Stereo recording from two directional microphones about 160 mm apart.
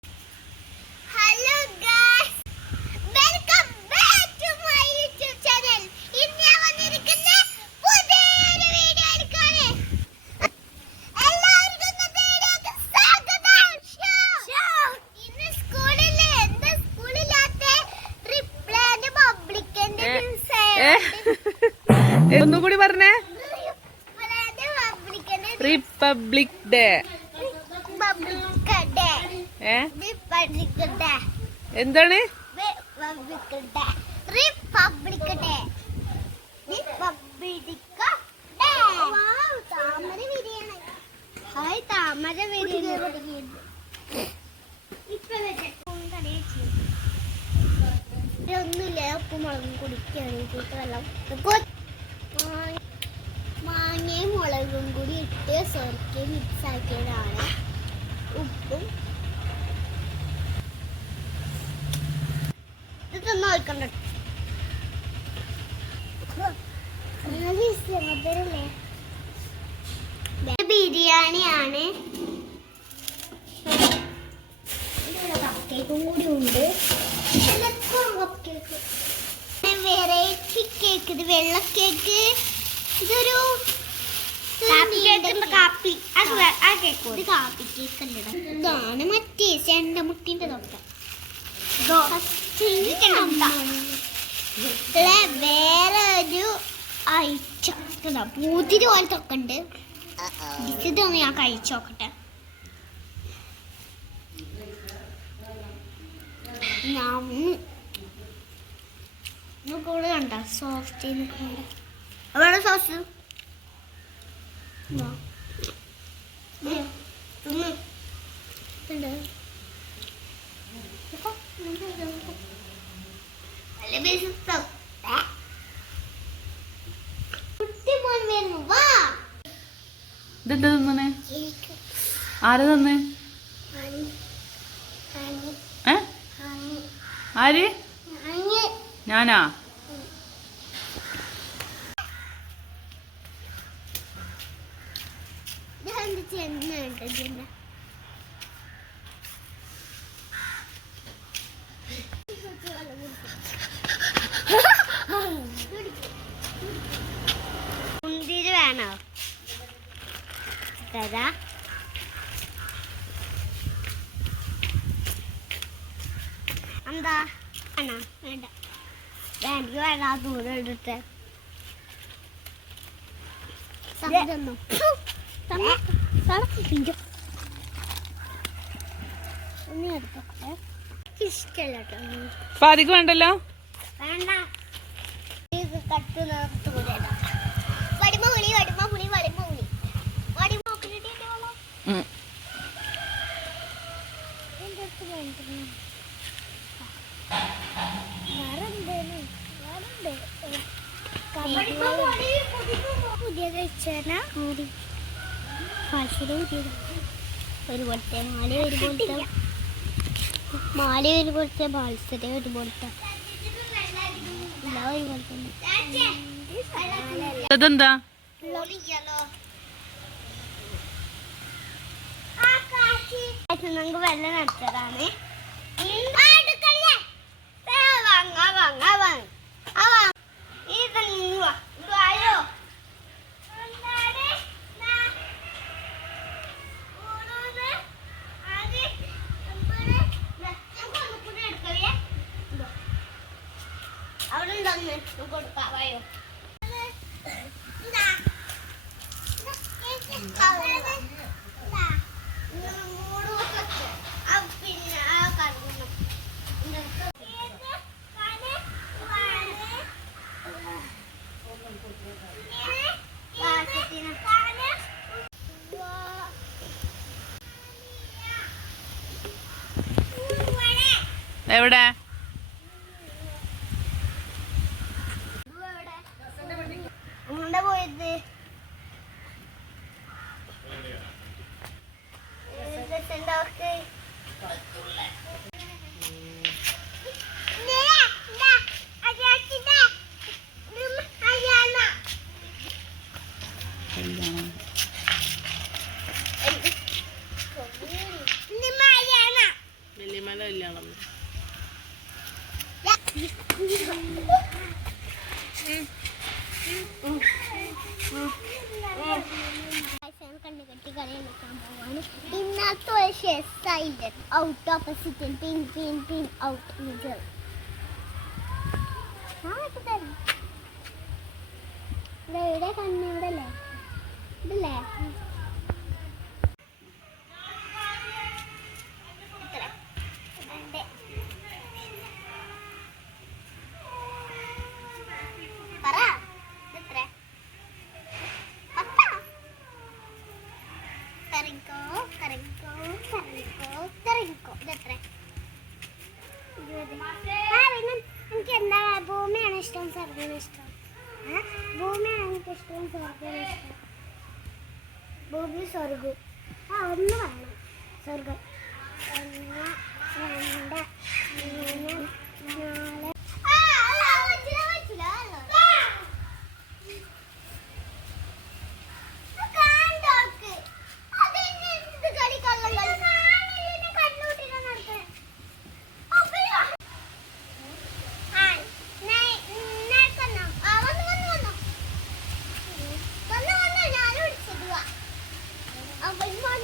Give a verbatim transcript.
Hello guys, welcome back to my YouTube channel. ഇന്ന് ഞാൻ വന്നിരിക്കുന്ന പുതിയൊരു വീഡിയോ എടുക്കാനാണ്. എല്ലാവർക്കും വീഡിയോക്ക് സ്വാഗതം. ഇന്ന് സ്കൂളിൽ എന്താ സ്കൂളിലാത്ത റിപ്ലൈന് പബ്ലിക്കിന്റെ ദിവസമാണ്. ഒന്നുകൂടി പറഞ്ഞേ. Republic day. എന്താണ് ഒന്നുമില്ല, ഉപ്പുമുളകും കുടിക്കാണ് വെള്ളം മാങ്ങയും മുളകും കൂടി ഇട്ട് സൊരക്കി മിക്സ് ആക്കിയതാണ്. ഉപ്പും ഇത് തിന്നു നോക്കണ്ട. ബിരിയാണിയാണ്. കപ്പ് കേക്കും കൂടി ഉണ്ട്. Variety cake. ഇത് വെള്ള കേക്ക്. ഇതൊരു കാപ്പി. ഇത് കാപ്പി കേക്ക് അല്ല. ഇതാണ് മറ്റേ ചെണ്ടമുട്ടിന്റെ തൊട്ട. വേറെ ഒരു ഐറ്റം പൂതിരി പോലത്തെ ഒക്കെ ഉണ്ട്. ഇതൊന്ന് ഞാൻ കഴിച്ചു നോക്കട്ടെ. കൂടെ കണ്ട സോഫ്റ്റ് അവിടെ സോസ് ഇതെന്താ തിന്നണേ? ആര് തന്നേ? ആര്? ഞാനാ? മുന്തിരി വേണോ? തരാ. എന്താ വേണോ? വേണ്ട. എനിക്ക് വേണ്ട. ദൂരം എടുത്ത് തന്നു. പാതിക്ക് വേണ്ടല്ലോ. വേണ്ട. കട്ട് നേർത്തുകൂടെ വടിമ പുളി വടിമ പുളി വടിമ പുളി വടിമ പുതിയത് ഒരുപോലത്തെ മാല ഒരുപോലത്തെ മാല ഒരുപോലത്തെ ബാൽസര ഒരുപോലത്തെ അതെന്താ നമുക്ക് വെള്ളം നട്ടതാണ്. കൊടുക്കാവായോ പിന്നെ ആ കടന്നു എവിടെ പോയത് നെല്ലിമല കല്യാണം കണ്ണുകെട്ടി കളി കളിക്കാൻ പോവാണ്. ഇന്നത്തെ സൈലന്റ് ഔട്ട് ഓപ്പോസിറ്റ് പിൻ പിൻ പിൻ ഔട്ട് മിഡിൽ ഇവിടെ കണ്ണിവിടല്ലേ ഇതല്ലേ എനിക്ക് എന്താ ഭൂമിയാണ് ഇഷ്ടം സർഗാണ് ഇഷ്ടം ഭൂമിയാണ് എനിക്ക് ഇഷ്ടം സ്വർഗമാണ് ഇഷ്ടം ഭൂമി സ്വർഗം ആ ഒന്ന് പറയണം സ്വർഗം ഒന്ന് രണ്ട് മൂന്ന് നാല്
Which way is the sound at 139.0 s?
5° left (ahead or behind).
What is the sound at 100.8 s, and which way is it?
A child's voice, 40° left (ahead or behind).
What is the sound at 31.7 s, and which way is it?
Speech, centre (ahead or behind).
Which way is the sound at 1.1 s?
10° left (ahead or behind).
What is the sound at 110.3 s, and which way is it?
Speech, 30° left (ahead or behind).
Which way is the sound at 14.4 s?
20° left (ahead or behind).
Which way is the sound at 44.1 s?
5° left (ahead or behind).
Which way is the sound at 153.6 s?
20° left (ahead or behind).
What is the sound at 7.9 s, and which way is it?
Child singing, 15° left (ahead or behind).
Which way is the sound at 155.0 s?
5° right (ahead or behind).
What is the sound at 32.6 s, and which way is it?
A child's voice, 25° left (ahead or behind).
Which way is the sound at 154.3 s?
10° left (ahead or behind).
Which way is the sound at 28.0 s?
10° left (ahead or behind).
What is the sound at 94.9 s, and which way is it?
A child's voice, 35° left (ahead or behind).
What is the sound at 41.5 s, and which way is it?
Speech, 25° left (ahead or behind).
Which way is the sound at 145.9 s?
5° left (ahead or behind).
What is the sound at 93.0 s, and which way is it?
Speech, 30° left (ahead or behind).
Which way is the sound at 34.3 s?
Centre (ahead or behind).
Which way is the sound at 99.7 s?
Centre (ahead or behind).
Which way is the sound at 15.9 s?
5° left (ahead or behind).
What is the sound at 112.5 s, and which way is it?
A woman's voice, 10° left (ahead or behind).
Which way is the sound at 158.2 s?
15° left (ahead or behind).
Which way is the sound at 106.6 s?
Centre (ahead or behind).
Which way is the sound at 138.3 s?
15° left (ahead or behind).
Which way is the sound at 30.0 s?
20° left (ahead or behind).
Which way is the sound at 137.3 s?
Centre (ahead or behind).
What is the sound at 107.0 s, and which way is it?
A child's voice, 25° left (ahead or behind).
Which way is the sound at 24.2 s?
5° left (ahead or behind).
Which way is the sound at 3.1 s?
10° left (ahead or behind).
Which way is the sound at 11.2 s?
20° left (ahead or behind).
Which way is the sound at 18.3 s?
5° left (ahead or behind).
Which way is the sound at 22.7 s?
Centre (ahead or behind).